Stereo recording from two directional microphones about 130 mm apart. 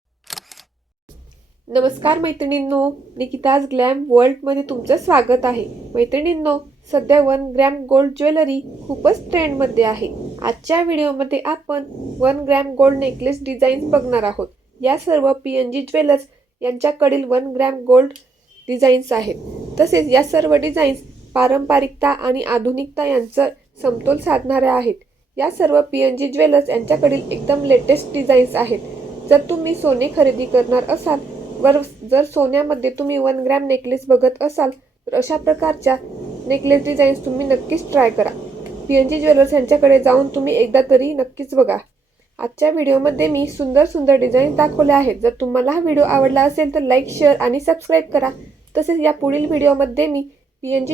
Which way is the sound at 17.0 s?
15° right (ahead or behind).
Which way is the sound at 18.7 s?
30° right (ahead or behind).